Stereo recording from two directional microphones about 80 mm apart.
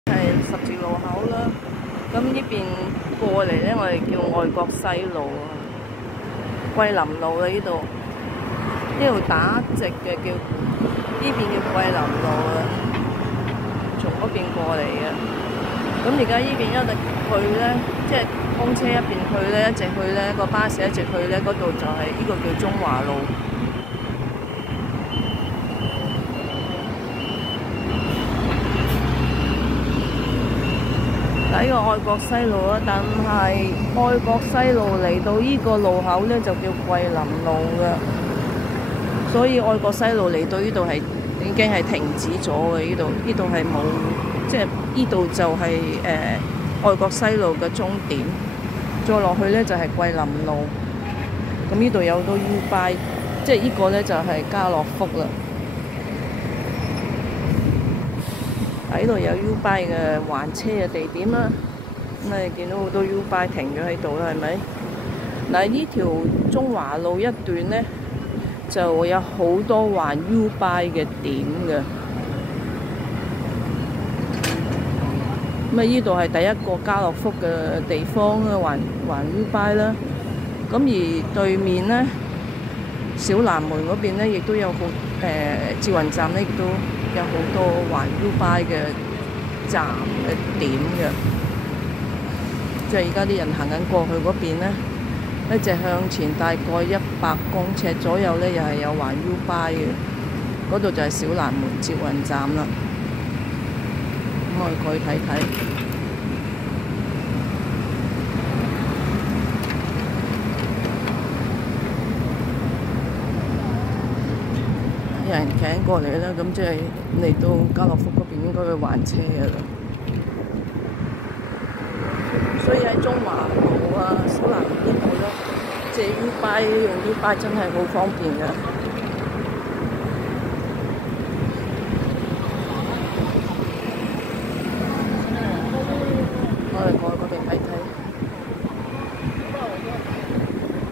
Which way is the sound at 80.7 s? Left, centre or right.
Centre.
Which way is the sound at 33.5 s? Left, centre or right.
Left.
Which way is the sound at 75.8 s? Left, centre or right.
Centre.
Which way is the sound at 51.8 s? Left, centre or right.
Left.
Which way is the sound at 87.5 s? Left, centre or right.
Centre.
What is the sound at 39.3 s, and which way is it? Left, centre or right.
Speech, centre.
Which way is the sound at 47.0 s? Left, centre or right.
Centre.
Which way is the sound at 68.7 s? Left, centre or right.
Centre.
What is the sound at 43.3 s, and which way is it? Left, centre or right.
Speech, centre.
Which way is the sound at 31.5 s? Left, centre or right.
Centre.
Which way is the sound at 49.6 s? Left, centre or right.
Left.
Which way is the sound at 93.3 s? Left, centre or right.
Centre.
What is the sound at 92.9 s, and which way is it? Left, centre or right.
Speech, centre.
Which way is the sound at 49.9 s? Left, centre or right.
Left.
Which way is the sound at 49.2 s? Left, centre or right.
Centre.